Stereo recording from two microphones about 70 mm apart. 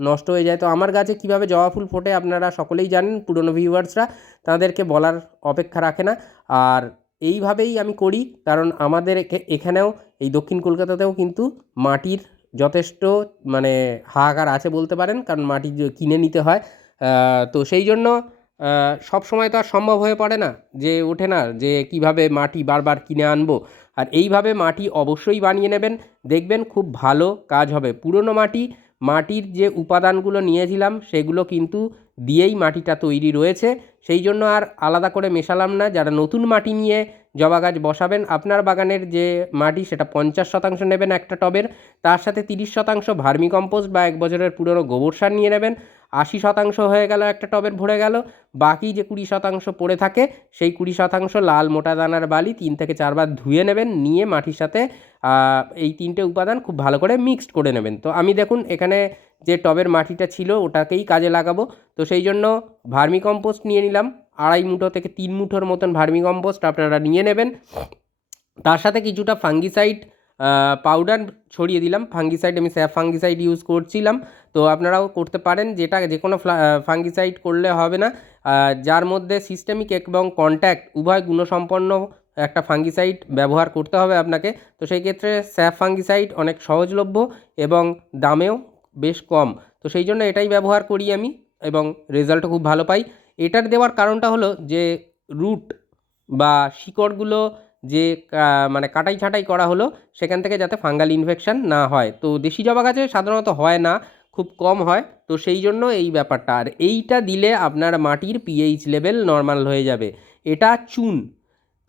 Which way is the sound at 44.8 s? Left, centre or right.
Centre.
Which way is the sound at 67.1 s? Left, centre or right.
Left.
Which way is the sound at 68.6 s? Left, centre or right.
Left.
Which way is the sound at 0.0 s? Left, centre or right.
Left.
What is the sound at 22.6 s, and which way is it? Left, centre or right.
Speech, left.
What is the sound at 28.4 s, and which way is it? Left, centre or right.
Speech, left.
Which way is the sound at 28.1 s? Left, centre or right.
Centre.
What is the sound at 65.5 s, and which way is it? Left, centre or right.
Speech, centre.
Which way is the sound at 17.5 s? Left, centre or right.
Left.